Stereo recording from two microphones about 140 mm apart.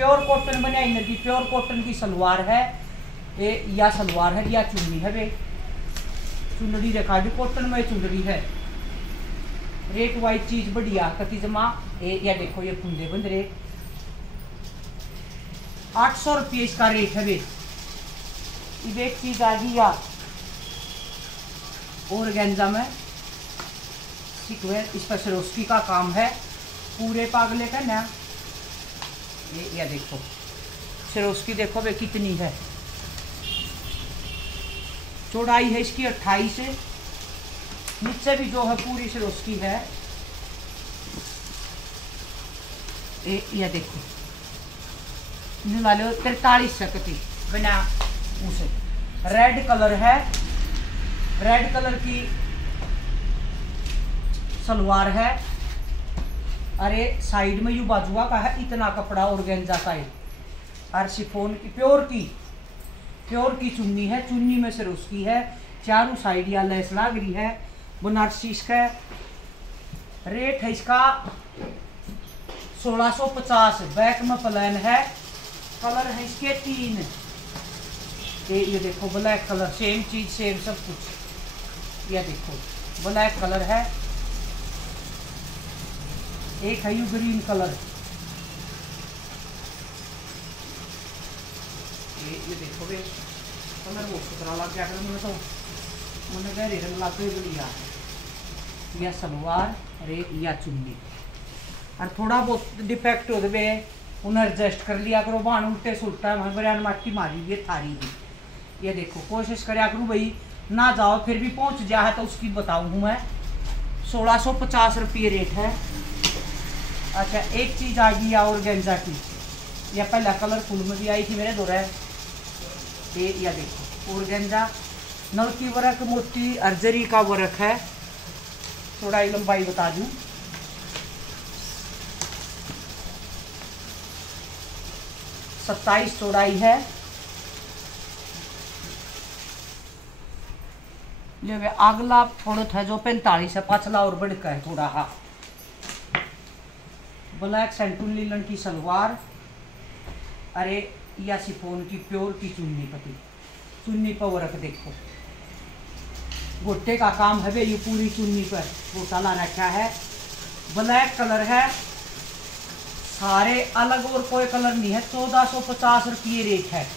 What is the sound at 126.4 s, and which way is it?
Speech, 20° left (ahead or behind).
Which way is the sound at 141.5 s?
5° left (ahead or behind).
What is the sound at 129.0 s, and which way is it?
Speech, 5° left (ahead or behind).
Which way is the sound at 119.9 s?
15° left (ahead or behind).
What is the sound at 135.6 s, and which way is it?
Speech, 10° left (ahead or behind).